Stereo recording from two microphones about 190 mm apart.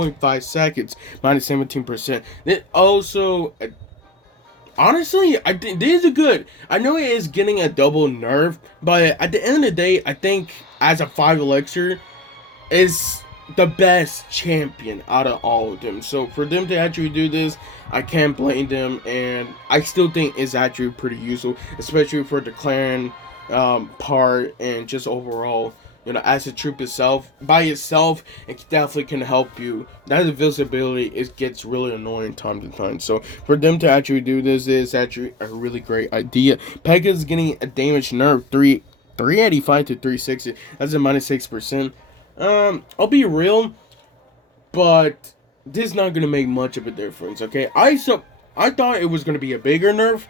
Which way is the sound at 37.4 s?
65° left (ahead or behind).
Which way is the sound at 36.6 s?
35° left (ahead or behind).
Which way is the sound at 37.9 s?
40° left (ahead or behind).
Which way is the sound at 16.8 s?
60° left (ahead or behind).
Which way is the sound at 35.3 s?
60° left (ahead or behind).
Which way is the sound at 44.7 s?
55° left (ahead or behind).